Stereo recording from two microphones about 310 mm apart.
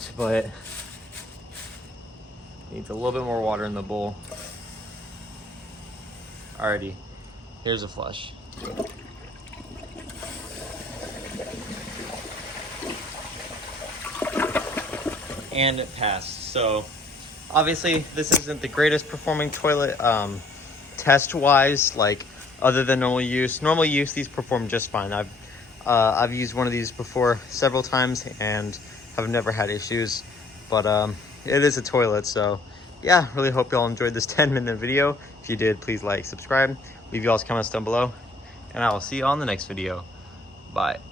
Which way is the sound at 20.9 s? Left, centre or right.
Centre.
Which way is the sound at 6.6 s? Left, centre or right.
Centre.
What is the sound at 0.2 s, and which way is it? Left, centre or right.
Speech, centre.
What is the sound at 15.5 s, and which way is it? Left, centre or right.
Speech, centre.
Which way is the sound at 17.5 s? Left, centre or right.
Centre.